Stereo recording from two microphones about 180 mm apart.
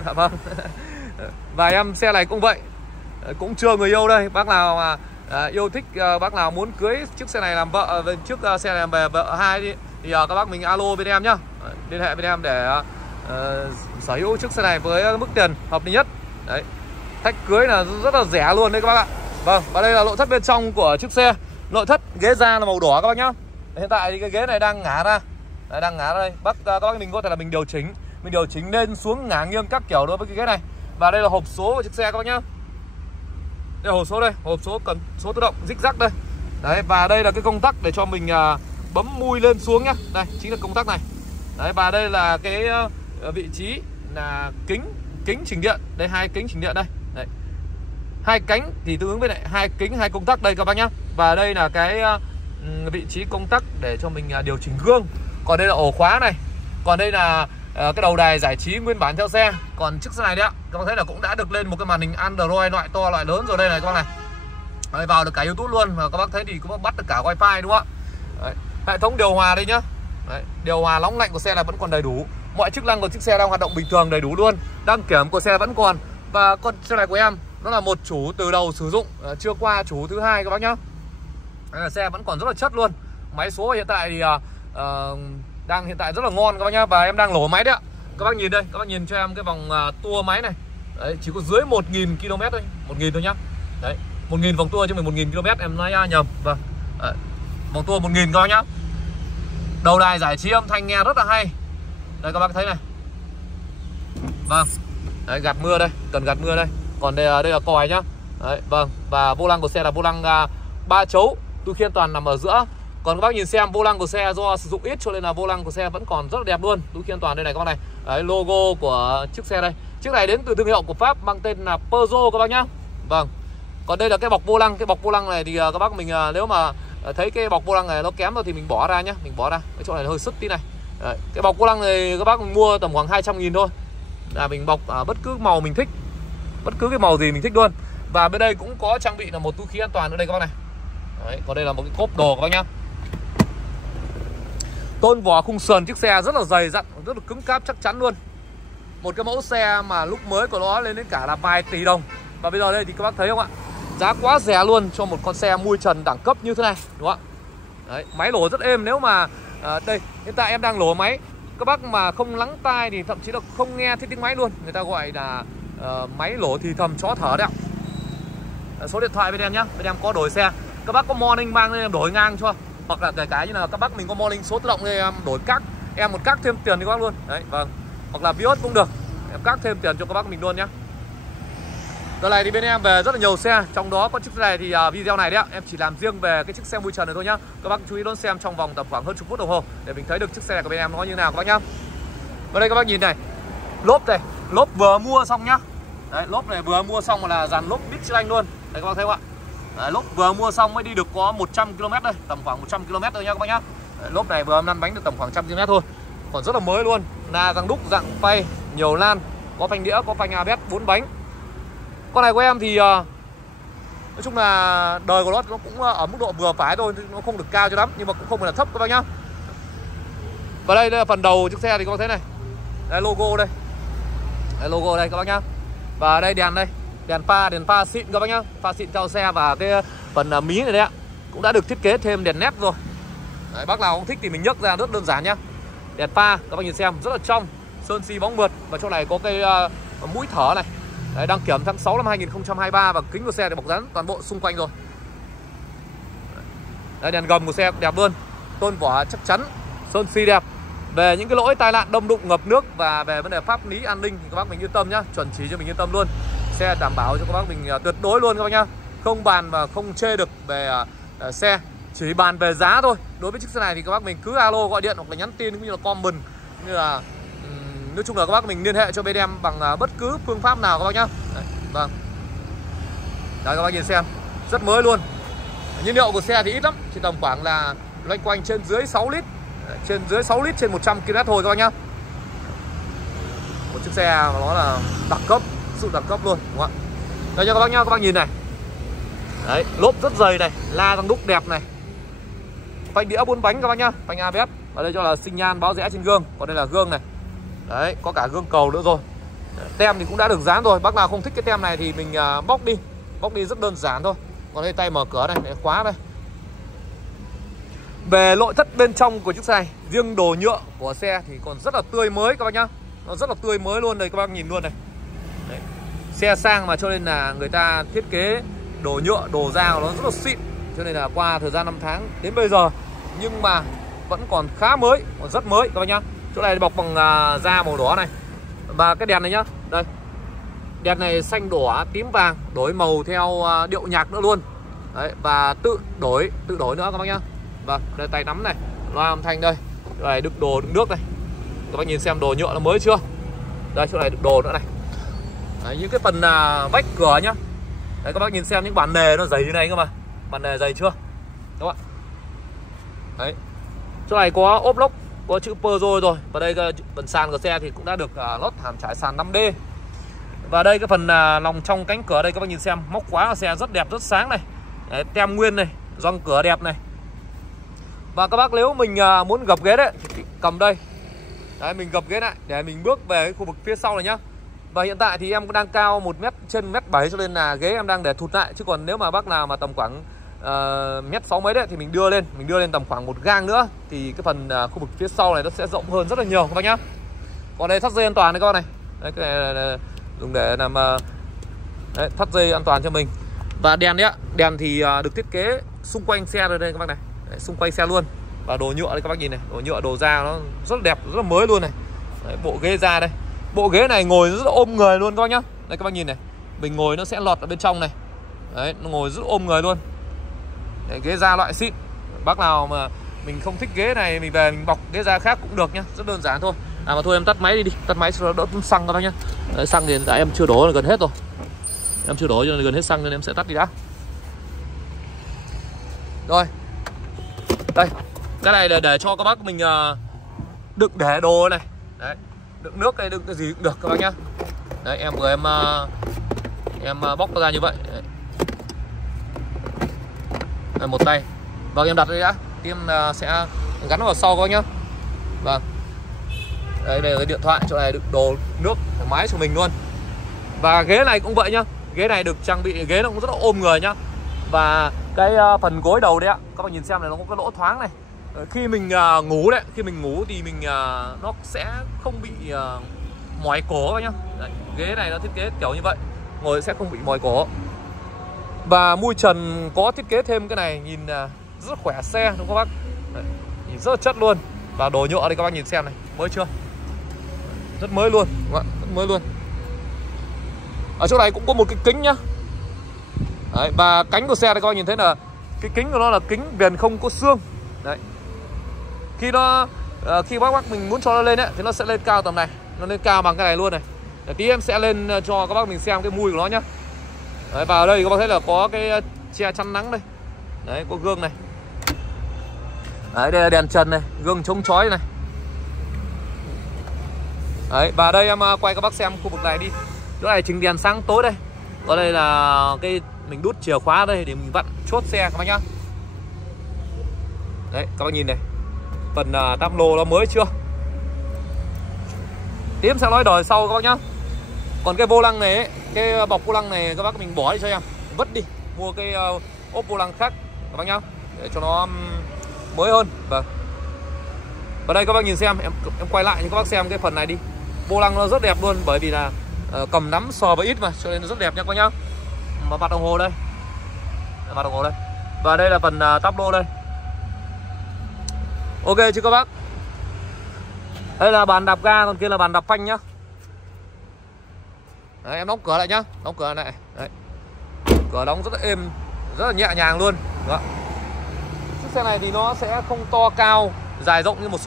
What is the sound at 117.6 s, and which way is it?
Speech, 5° left (ahead or behind).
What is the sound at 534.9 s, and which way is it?
A man's voice, 10° right (ahead or behind).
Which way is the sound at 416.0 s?
15° right (ahead or behind).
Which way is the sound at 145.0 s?
15° left (ahead or behind).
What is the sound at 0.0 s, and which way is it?
A man's voice, 10° right (ahead or behind).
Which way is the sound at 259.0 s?
15° right (ahead or behind).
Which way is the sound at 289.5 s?
5° right (ahead or behind).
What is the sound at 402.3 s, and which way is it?
Speech, 5° right (ahead or behind).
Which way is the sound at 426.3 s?
15° right (ahead or behind).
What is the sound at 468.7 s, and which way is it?
Speech, 15° right (ahead or behind).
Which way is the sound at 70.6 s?
5° right (ahead or behind).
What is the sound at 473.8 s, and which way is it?
Speech, 5° right (ahead or behind).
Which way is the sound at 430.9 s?
15° right (ahead or behind).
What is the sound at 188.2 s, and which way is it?
A man's voice, 10° right (ahead or behind).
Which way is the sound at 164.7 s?
15° right (ahead or behind).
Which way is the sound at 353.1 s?
15° right (ahead or behind).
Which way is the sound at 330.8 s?
10° right (ahead or behind).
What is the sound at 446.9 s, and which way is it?
Speech, 20° right (ahead or behind).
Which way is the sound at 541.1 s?
20° right (ahead or behind).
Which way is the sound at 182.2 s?
20° right (ahead or behind).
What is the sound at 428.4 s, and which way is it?
Speech, 35° right (ahead or behind).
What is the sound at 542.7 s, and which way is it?
Speech, 5° right (ahead or behind).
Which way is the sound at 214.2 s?
20° right (ahead or behind).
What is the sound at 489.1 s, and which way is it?
A man's voice, 5° right (ahead or behind).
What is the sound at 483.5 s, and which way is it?
Speech, 20° right (ahead or behind).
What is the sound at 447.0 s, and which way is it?
Speech, 20° right (ahead or behind).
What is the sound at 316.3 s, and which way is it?
Speech, 5° right (ahead or behind).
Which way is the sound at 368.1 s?
10° right (ahead or behind).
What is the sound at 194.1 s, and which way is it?
A man's voice, 5° right (ahead or behind).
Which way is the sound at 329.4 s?
15° right (ahead or behind).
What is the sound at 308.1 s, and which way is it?
Speech, 10° left (ahead or behind).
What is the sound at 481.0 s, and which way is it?
Speech, 20° right (ahead or behind).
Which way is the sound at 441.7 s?
25° right (ahead or behind).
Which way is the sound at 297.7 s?
5° right (ahead or behind).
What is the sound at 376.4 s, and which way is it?
Speech, 15° right (ahead or behind).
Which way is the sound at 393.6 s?
30° right (ahead or behind).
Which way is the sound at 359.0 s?
10° right (ahead or behind).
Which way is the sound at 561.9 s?
20° right (ahead or behind).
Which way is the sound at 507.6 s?
15° right (ahead or behind).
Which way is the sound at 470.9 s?
10° right (ahead or behind).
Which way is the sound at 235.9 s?
10° right (ahead or behind).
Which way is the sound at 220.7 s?
Centre (ahead or behind).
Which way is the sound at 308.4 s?
10° right (ahead or behind).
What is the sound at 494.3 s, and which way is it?
Speech, 5° right (ahead or behind).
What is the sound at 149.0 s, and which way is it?
Speech, 20° right (ahead or behind).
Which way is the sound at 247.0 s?
10° right (ahead or behind).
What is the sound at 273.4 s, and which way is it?
Speech, 15° right (ahead or behind).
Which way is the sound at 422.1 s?
35° right (ahead or behind).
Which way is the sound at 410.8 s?
45° right (ahead or behind).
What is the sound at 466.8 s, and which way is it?
Speech, 15° right (ahead or behind).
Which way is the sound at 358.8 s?
10° left (ahead or behind).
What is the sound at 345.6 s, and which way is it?
Speech, 20° right (ahead or behind).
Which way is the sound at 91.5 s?
5° left (ahead or behind).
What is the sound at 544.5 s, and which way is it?
A man's voice, 10° right (ahead or behind).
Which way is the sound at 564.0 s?
5° right (ahead or behind).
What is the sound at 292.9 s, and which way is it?
Speech, 15° right (ahead or behind).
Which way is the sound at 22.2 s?
20° right (ahead or behind).